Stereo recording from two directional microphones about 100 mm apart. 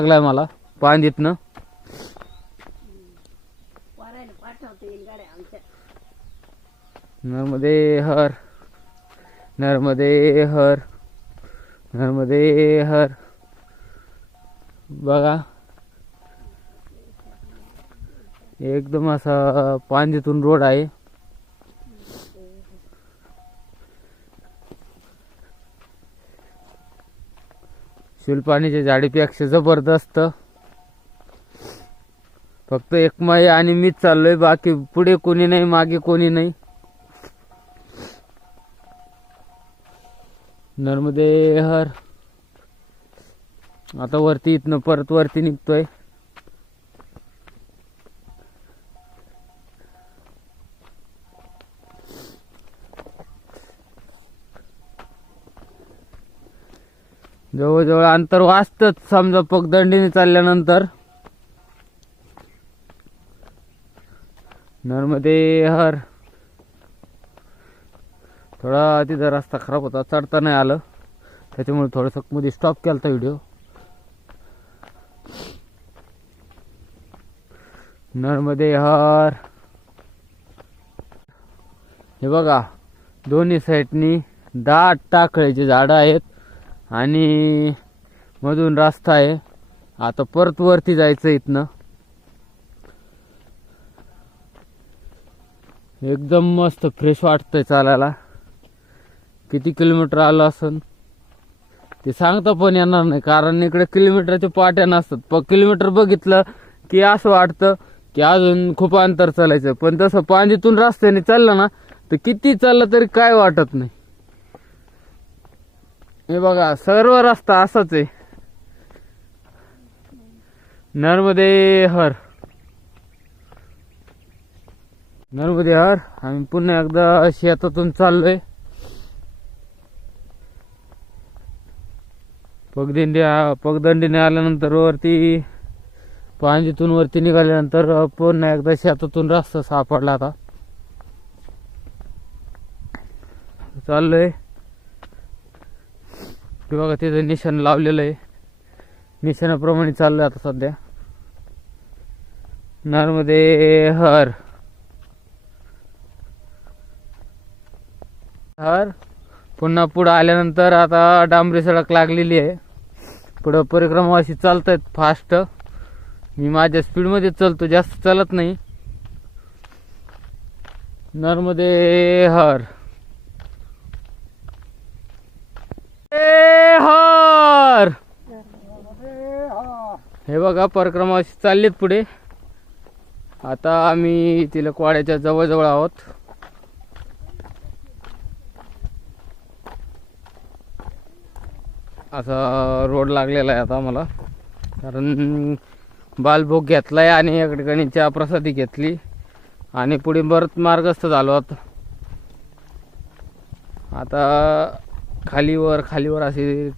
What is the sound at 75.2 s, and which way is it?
Snort, 60° left (ahead or behind).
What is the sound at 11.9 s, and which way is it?
Speech, 25° left (ahead or behind).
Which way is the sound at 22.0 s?
45° left (ahead or behind).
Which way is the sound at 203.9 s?
10° left (ahead or behind).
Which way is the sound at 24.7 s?
75° left (ahead or behind).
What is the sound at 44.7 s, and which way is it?
A man's voice, 25° left (ahead or behind).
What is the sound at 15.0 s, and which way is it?
Speech, 60° left (ahead or behind).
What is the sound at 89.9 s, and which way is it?
Speech, 55° left (ahead or behind).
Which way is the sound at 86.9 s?
15° left (ahead or behind).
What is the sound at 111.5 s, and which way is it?
Speech, 45° left (ahead or behind).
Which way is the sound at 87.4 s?
35° left (ahead or behind).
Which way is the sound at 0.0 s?
50° left (ahead or behind).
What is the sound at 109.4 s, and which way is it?
Speech, 30° left (ahead or behind).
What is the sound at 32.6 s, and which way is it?
A man's voice, 25° left (ahead or behind).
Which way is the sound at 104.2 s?
55° left (ahead or behind).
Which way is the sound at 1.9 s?
40° left (ahead or behind).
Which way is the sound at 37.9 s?
35° left (ahead or behind).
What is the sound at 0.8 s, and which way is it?
Speech, 25° left (ahead or behind).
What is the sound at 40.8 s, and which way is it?
Mantra, 55° left (ahead or behind).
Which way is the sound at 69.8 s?
35° left (ahead or behind).